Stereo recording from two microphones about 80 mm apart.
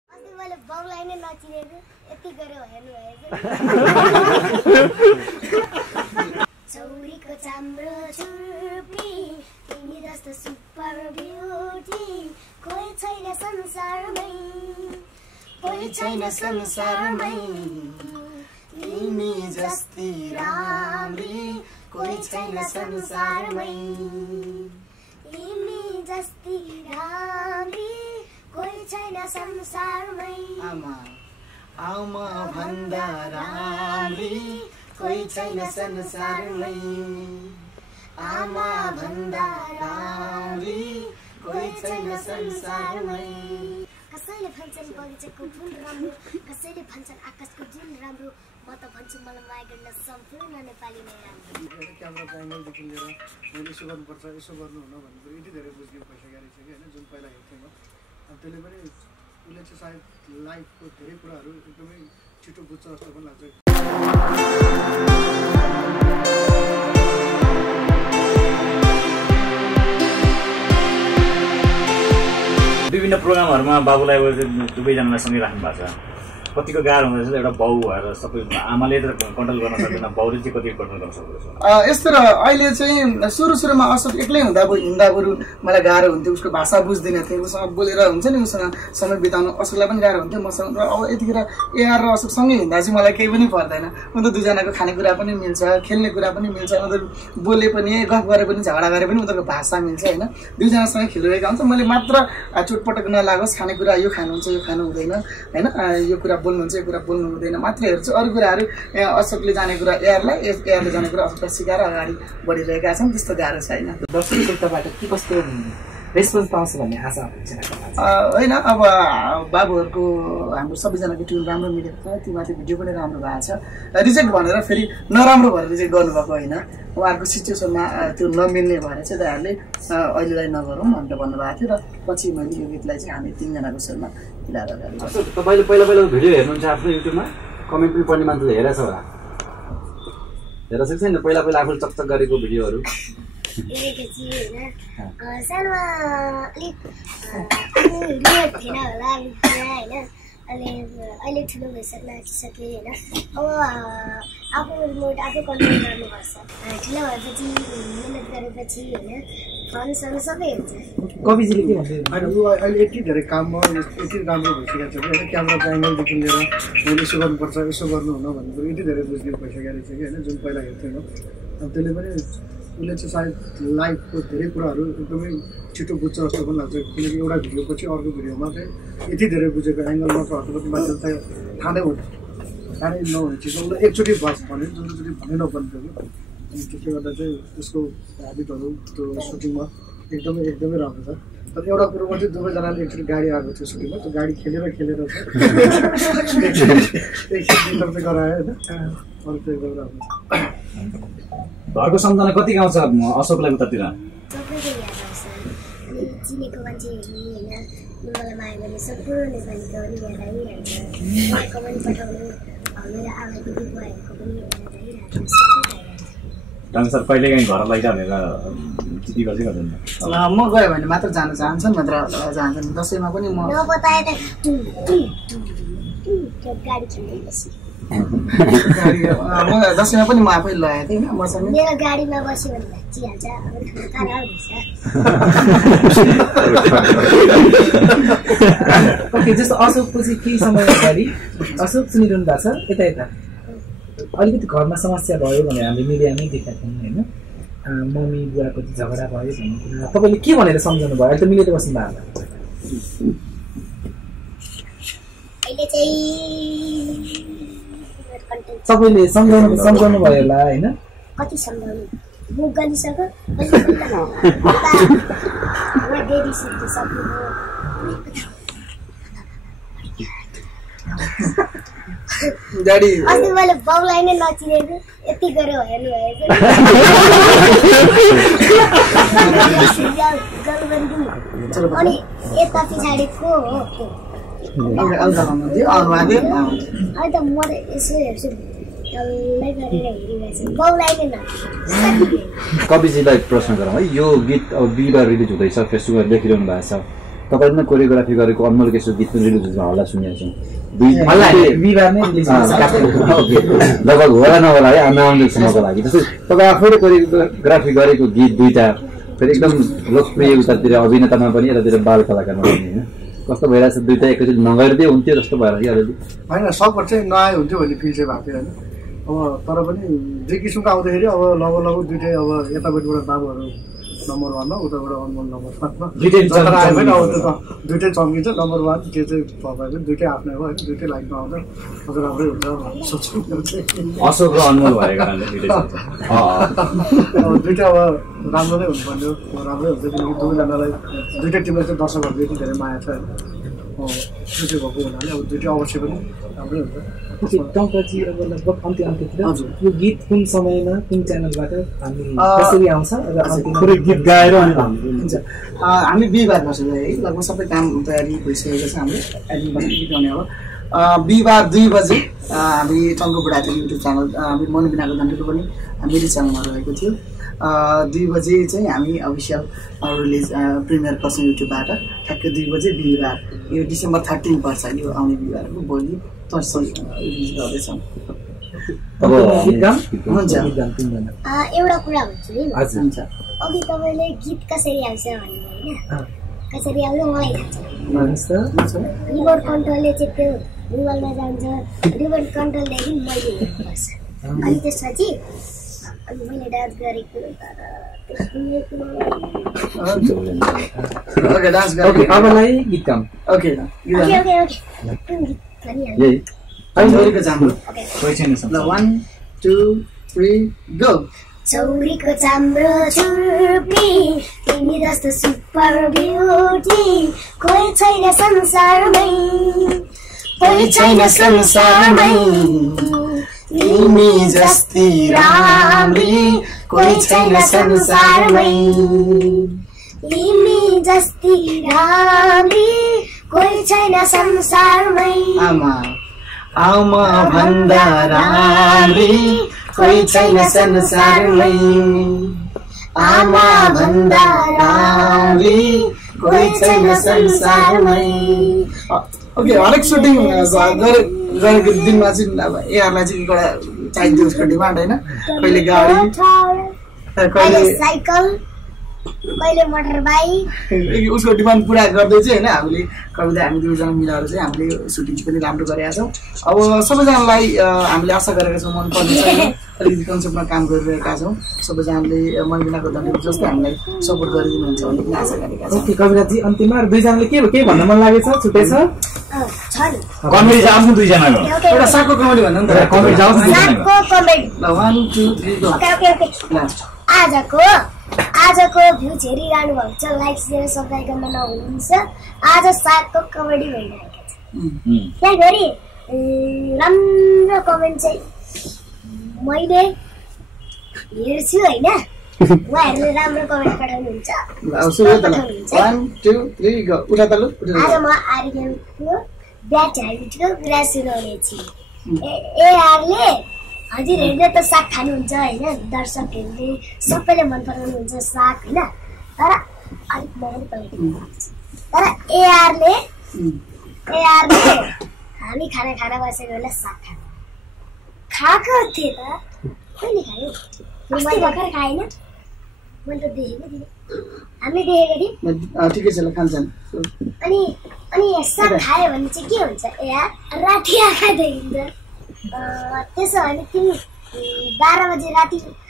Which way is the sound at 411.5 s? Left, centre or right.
Centre.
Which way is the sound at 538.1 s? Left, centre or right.
Centre.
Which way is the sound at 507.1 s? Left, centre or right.
Centre.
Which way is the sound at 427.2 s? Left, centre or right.
Centre.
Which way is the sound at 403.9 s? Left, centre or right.
Centre.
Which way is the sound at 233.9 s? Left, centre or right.
Centre.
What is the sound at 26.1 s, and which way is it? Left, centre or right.
Child singing, centre.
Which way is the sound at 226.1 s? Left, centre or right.
Centre.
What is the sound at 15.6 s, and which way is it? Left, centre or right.
Child singing, centre.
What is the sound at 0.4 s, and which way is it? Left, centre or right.
Child singing, centre.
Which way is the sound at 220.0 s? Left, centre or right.
Centre.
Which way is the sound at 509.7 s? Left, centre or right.
Centre.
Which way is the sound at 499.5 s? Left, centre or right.
Centre.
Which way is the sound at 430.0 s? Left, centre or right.
Centre.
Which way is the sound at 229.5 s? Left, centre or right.
Centre.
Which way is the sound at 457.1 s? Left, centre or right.
Centre.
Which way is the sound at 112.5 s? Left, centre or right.
Centre.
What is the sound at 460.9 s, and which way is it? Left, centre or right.
Speech, centre.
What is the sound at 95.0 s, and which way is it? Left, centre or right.
Speech, centre.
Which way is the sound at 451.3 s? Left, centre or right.
Centre.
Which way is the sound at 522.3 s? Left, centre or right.
Centre.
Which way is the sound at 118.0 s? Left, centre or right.
Centre.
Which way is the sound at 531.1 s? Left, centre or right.
Centre.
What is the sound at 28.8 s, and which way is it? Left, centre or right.
Child singing, centre.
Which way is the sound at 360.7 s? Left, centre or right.
Centre.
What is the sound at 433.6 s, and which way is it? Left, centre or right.
Music, centre.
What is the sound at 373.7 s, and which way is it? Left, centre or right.
Speech, centre.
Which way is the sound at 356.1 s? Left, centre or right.
Centre.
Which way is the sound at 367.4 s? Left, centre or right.
Centre.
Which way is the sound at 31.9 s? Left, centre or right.
Centre.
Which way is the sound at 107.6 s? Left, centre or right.
Centre.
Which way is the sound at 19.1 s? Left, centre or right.
Centre.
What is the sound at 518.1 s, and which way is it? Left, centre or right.
A woman's voice, centre.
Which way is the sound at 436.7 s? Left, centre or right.
Centre.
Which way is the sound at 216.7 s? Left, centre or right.
Right.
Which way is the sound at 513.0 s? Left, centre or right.
Centre.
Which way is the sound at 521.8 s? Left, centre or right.
Centre.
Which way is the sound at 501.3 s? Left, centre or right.
Centre.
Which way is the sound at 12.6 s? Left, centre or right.
Centre.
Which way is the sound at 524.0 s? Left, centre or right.
Centre.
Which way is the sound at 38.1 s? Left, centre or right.
Centre.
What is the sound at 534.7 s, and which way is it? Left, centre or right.
A child's voice, centre.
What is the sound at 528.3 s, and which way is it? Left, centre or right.
A child's voice, centre.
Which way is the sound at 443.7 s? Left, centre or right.
Centre.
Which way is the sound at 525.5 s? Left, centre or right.
Centre.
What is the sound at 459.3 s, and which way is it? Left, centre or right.
Speech, centre.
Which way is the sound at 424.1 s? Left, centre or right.
Centre.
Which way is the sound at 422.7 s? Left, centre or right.
Centre.